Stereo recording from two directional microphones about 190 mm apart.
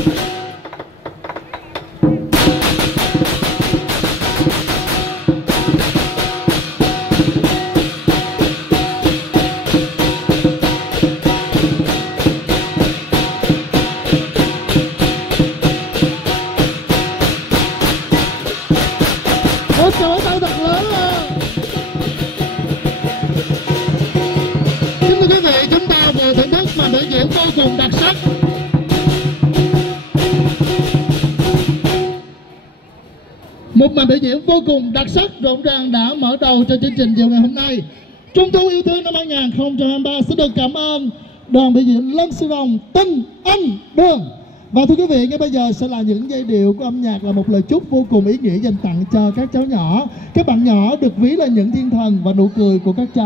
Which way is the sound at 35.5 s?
60° left (ahead or behind).